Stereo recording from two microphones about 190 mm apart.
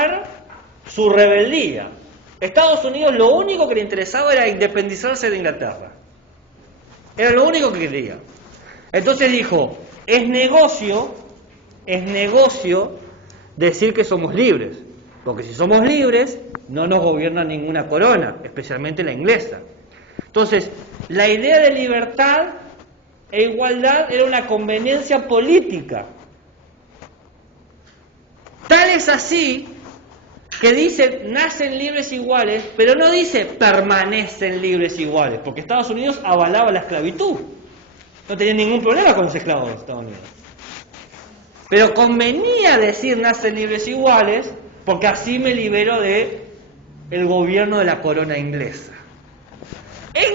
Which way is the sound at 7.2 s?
50° right (ahead or behind).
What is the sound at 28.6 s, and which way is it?
A woman's voice, 70° right (ahead or behind).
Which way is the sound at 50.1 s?
65° right (ahead or behind).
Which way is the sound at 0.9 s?
50° right (ahead or behind).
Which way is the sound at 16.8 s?
55° right (ahead or behind).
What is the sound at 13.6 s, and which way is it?
A man's voice, 75° right (ahead or behind).